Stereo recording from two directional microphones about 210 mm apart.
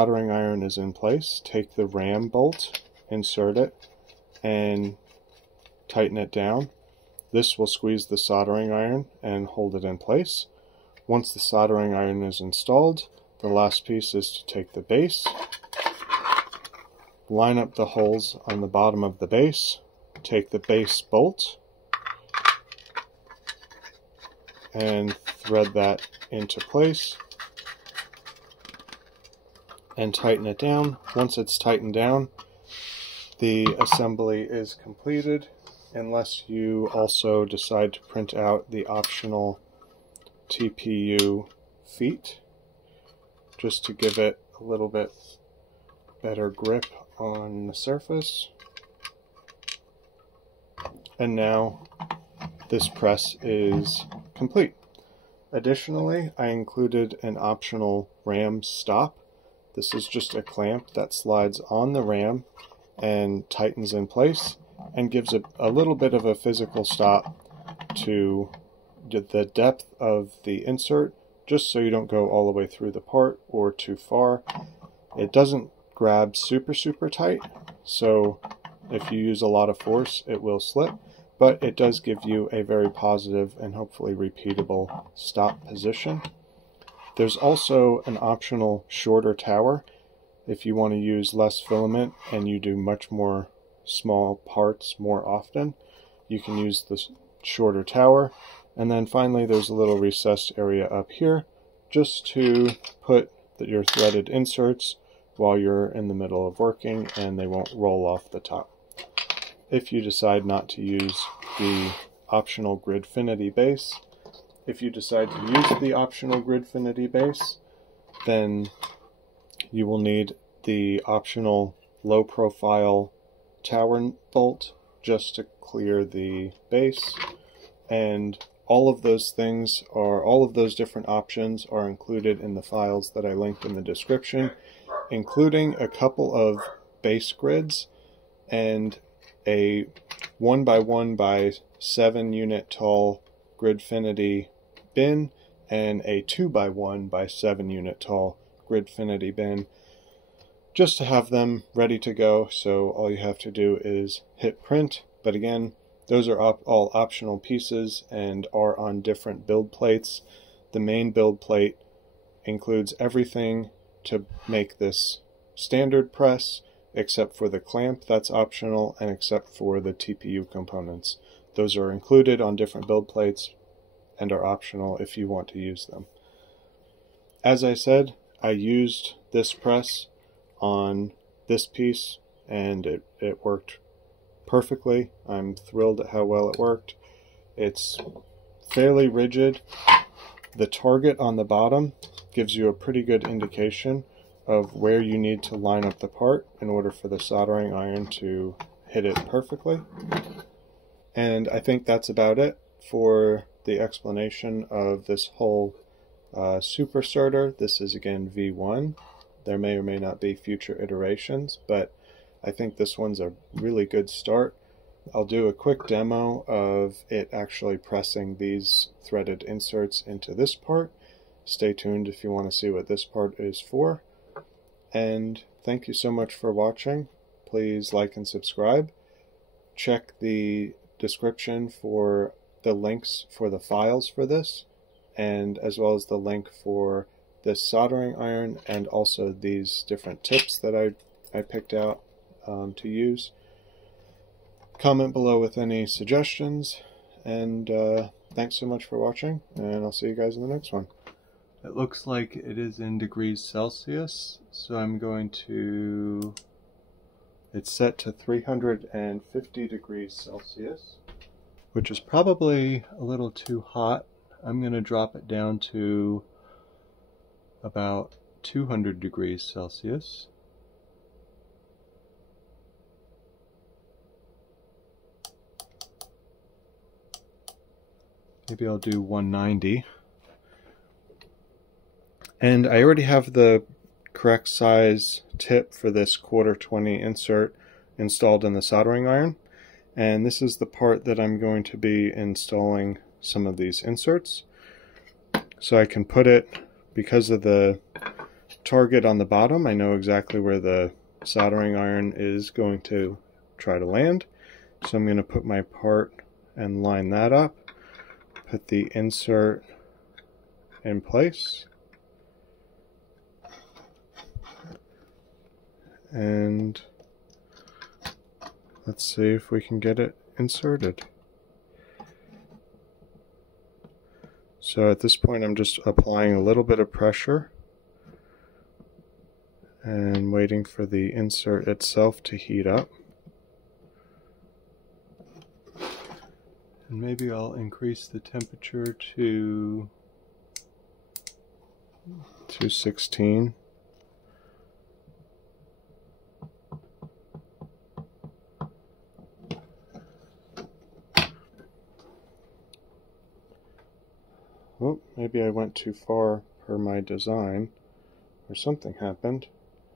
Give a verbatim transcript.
soldering iron is in place, take the ram bolt, insert it, and tighten it down. This will squeeze the soldering iron and hold it in place. Once the soldering iron is installed, the last piece is to take the base, line up the holes on the bottom of the base, take the base bolt, and thread that into place and tighten it down. Once it's tightened down, the assembly is completed, unless you also decide to print out the optional T P U feet just to give it a little bit better grip on the surface. And now this press is complete. Additionally, I included an optional ram stop. This is just a clamp that slides on the ram and tightens in place and gives it a little bit of a physical stop to the depth of the insert, just so you don't go all the way through the part or too far. It doesn't grab super super tight, so if you use a lot of force it will slip, but it does give you a very positive and hopefully repeatable stop position. There's also an optional shorter tower if you want to use less filament and you do much more small parts more often. You can use the shorter tower. And then finally there's a little recessed area up here just to put your threaded inserts while you're in the middle of working and they won't roll off the top. If you decide not to use the optional Gridfinity base, if you decide to use the optional Gridfinity base, then you will need the optional low profile tower bolt just to clear the base. And all of those things are, all of those different options are included in the files that I linked in the description, including a couple of base grids and a one by one by seven unit tall Gridfinity bin and a two by one by seven unit tall Gridfinity bin, just to have them ready to go. So all you have to do is hit print. But again, those are op all optional pieces and are on different build plates. The main build plate includes everything to make this standard press, except for the clamp, that's optional, and except for the T P U components. Those are included on different build plates and are optional if you want to use them. As I said, I used this press on this piece and it, it worked perfectly. I'm thrilled at how well it worked. It's fairly rigid. The target on the bottom gives you a pretty good indication of where you need to line up the part in order for the soldering iron to hit it perfectly. And I think that's about it for the explanation of this whole uh, Supercertor. This is again V one. There may or may not be future iterations, but I think this one's a really good start. I'll do a quick demo of it actually pressing these threaded inserts into this part. Stay tuned if you want to see what this part is for. And thank you so much for watching. Please like and subscribe. Check the description for the links for the files for this, and as well as the link for this soldering iron and also these different tips that I, I picked out um, to use. Comment below with any suggestions, and uh, thanks so much for watching, and I'll see you guys in the next one. It looks like it is in degrees Celsius, so I'm going to, it's set to three hundred fifty degrees Celsius, which is probably a little too hot. I'm going to drop it down to about two hundred degrees Celsius. Maybe I'll do one ninety. And I already have the correct size tip for this quarter twenty insert installed in the soldering iron. And this is the part that I'm going to be installing some of these inserts. So I can put it, because of the target on the bottom, I know exactly where the soldering iron is going to try to land. So I'm going to put my part and line that up. Put the insert in place, and let's see if we can get it inserted. So at this point I'm just applying a little bit of pressure and waiting for the insert itself to heat up. And maybe I'll increase the temperature to two sixteen. Oh, maybe I went too far per my design, or something happened.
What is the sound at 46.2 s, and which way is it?
Speech, 40° right (ahead or behind).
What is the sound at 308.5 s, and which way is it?
Speech, 55° left (ahead or behind).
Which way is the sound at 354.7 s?
20° left (ahead or behind).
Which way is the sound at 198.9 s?
35° right (ahead or behind).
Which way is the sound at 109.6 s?
30° right (ahead or behind).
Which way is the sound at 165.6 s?
35° right (ahead or behind).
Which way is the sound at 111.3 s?
5° right (ahead or behind).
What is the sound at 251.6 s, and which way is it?
Speech, 5° left (ahead or behind).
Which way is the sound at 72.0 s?
35° right (ahead or behind).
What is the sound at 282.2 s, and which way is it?
Speech, 50° left (ahead or behind).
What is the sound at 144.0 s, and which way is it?
Speech, 35° right (ahead or behind).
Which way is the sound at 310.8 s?
55° left (ahead or behind).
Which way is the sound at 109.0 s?
10° right (ahead or behind).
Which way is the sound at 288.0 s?
45° left (ahead or behind).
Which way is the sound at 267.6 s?
25° left (ahead or behind).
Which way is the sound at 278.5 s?
25° left (ahead or behind).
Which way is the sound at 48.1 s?
40° right (ahead or behind).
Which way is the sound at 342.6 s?
60° left (ahead or behind).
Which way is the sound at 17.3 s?
35° right (ahead or behind).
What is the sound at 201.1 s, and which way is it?
Speech, 40° right (ahead or behind).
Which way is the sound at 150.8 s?
40° right (ahead or behind).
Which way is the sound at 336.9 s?
35° left (ahead or behind).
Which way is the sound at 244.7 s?
40° right (ahead or behind).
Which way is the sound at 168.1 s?
30° right (ahead or behind).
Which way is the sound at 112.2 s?
35° right (ahead or behind).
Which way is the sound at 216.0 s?
40° right (ahead or behind).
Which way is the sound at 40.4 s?
35° right (ahead or behind).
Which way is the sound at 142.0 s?
35° right (ahead or behind).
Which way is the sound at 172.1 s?
35° right (ahead or behind).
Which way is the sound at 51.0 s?
35° right (ahead or behind).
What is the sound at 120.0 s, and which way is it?
Speech, 35° right (ahead or behind).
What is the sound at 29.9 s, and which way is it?
Speech, 35° right (ahead or behind).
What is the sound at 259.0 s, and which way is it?
Speech, 15° right (ahead or behind).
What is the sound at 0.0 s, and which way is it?
Speech, 30° right (ahead or behind).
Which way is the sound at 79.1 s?
35° right (ahead or behind).